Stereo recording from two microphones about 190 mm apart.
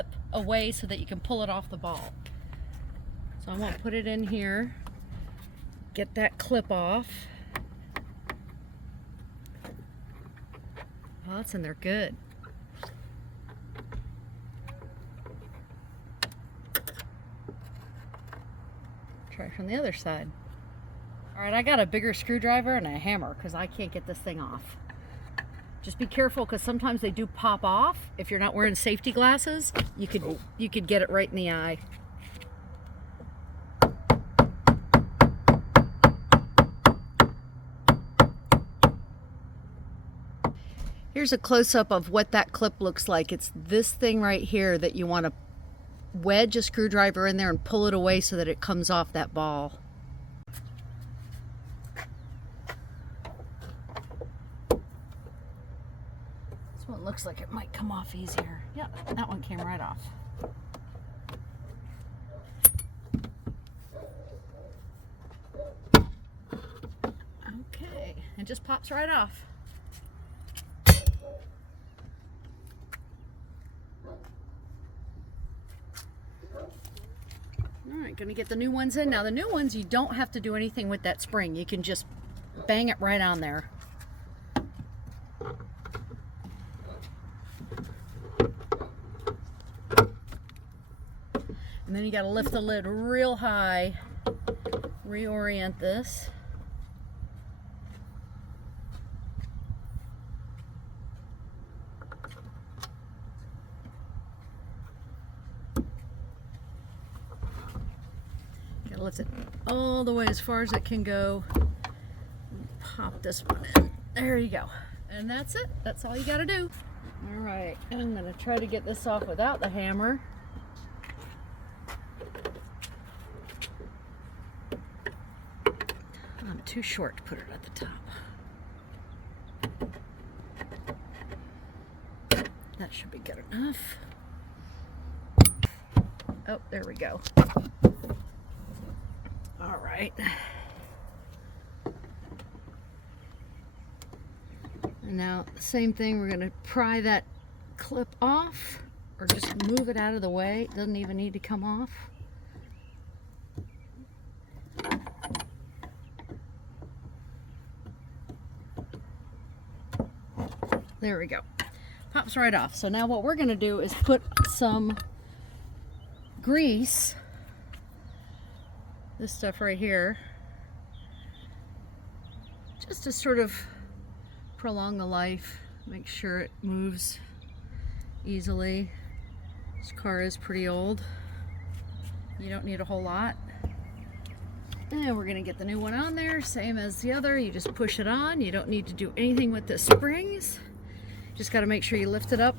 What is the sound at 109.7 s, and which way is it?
Speech, 70° right (ahead or behind).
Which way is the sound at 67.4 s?
40° right (ahead or behind).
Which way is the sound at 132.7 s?
65° left (ahead or behind).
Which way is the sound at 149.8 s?
55° left (ahead or behind).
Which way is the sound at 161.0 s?
55° left (ahead or behind).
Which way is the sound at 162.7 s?
30° left (ahead or behind).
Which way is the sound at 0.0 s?
30° right (ahead or behind).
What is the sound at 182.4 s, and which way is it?
Speech, 65° left (ahead or behind).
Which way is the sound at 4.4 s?
80° right.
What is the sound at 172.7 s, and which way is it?
Speech, 55° left (ahead or behind).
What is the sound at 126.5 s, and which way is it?
Speech, 60° left (ahead or behind).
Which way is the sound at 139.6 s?
40° left (ahead or behind).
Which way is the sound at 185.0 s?
35° left (ahead or behind).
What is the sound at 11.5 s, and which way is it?
Speech, 90° right.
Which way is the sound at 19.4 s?
50° right (ahead or behind).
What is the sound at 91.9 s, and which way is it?
Speech, 75° right (ahead or behind).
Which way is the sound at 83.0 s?
50° right (ahead or behind).